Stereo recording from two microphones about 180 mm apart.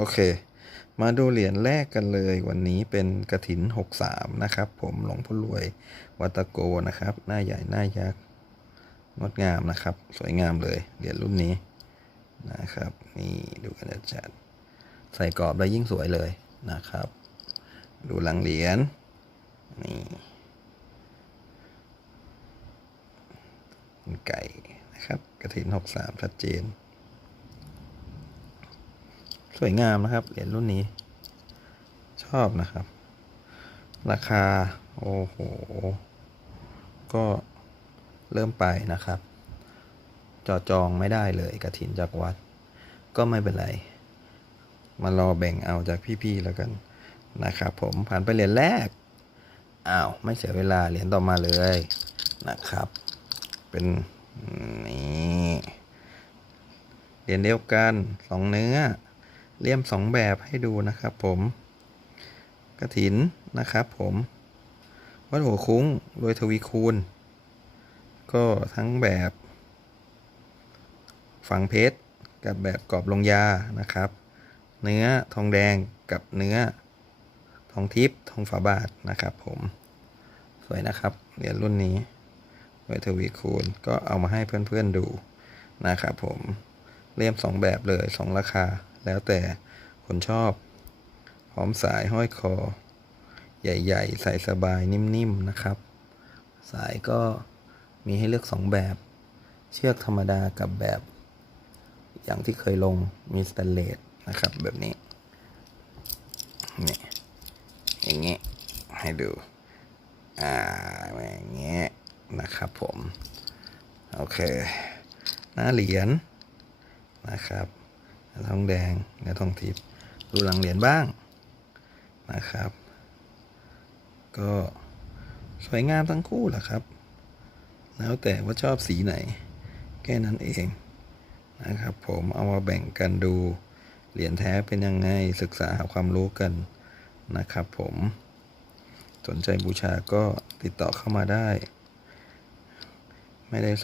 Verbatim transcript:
โอเคมาดูเหรียญแรกกันเลยวันนี้เป็นกฐินหกสามนะครับผมหลวงพ่อรวยวัตโกนะครับหน้าใหญ่หน้ายักษ์งดงามนะครับสวยงามเลยเหรียญรุ่นนี้นะครับนี่ดูกันชัดใส่กรอบแล้วยิ่งสวยเลยนะครับดูหลังเหรียญนี่ไก่นะครับกฐินหกสามชัดเจนสวยงามนะครับเหรียญรุ่นนี้ชอบนะครับราคาโอ้โหก็เริ่มไปนะครับจอจองไม่ได้เลยกฐินจากวัดก็ไม่เป็นไรมารอแบ่งเอาจากพี่ๆแล้วกันนะครับผมผ่านไปเหรียญแรกอ้าวไม่เสียเวลาเหรียญต่อมาเลยนะครับเป็นนี่เหรียญเดียวกันสองเนื้อเลี่ยมสองแบบให้ดูนะครับผมกฐินนะครับผมวัดหัวคุ้งโดยทวีคูณก็ทั้งแบบฝังเพชรกับแบบกรอบลงยานะครับเนื้อทองแดงกับเนื้อทองทิพย์ทองฝาบาทนะครับผมสวยนะครับเหรียญรุ่นนี้โดยทวีคูณก็เอามาให้เพื่อนๆดูนะครับผมเลี่ยมสองแบบเลยสองราคาแล้วแต่คนชอบพร้อมสายห้อยคอใหญ่ๆใส่สบายนิ่มๆนะครับสายก็มีให้เลือกสองแบบเชือกธรรมดากับแบบอย่างที่เคยลงมีสแตนเลสนะครับแบบนี้นี่อย่างเงี้ยให้ดูอ่าอย่างเงี้ยนะครับผมโอเคหน้าเหรียญนะครับทองแดงและทองทิพย์ดูหลังเหรียญบ้างนะครับก็สวยงามทั้งคู่แหละครับแล้วแต่ว่าชอบสีไหนแค่นั้นเองนะครับผมเอามาแบ่งกันดูเหรียญแท้เป็นยังไงศึกษาหาความรู้กันนะครับผมสนใจบูชาก็ติดต่อเข้ามาได้ไม่ได้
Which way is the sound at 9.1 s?
5° right (ahead or behind).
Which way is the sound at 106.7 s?
15° right (ahead or behind).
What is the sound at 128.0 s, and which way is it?
Speech, 5° right (ahead or behind).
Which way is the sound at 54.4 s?
5° right (ahead or behind).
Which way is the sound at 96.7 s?
Centre (ahead or behind).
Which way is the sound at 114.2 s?
10° right (ahead or behind).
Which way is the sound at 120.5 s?
10° right (ahead or behind).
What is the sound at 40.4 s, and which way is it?
Speech, 5° right (ahead or behind).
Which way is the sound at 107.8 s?
20° right (ahead or behind).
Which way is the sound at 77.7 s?
5° right (ahead or behind).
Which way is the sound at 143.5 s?
5° right (ahead or behind).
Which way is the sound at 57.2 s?
5° right (ahead or behind).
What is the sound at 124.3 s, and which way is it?
Speech, 10° right (ahead or behind).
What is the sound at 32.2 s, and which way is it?
Speech, 10° right (ahead or behind).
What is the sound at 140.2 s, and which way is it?
Speech, centre (ahead or behind).